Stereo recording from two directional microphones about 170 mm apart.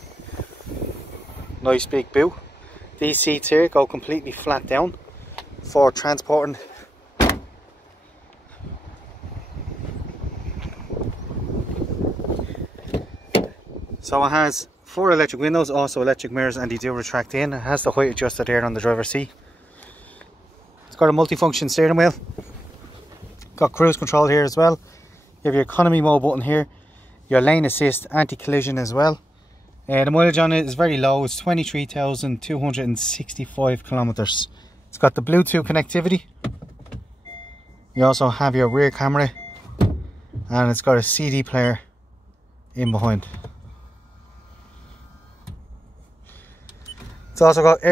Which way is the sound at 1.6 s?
5° left (ahead or behind).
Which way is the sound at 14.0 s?
Centre (ahead or behind).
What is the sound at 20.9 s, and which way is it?
Speech, centre (ahead or behind).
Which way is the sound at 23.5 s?
15° left (ahead or behind).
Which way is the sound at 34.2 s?
25° left (ahead or behind).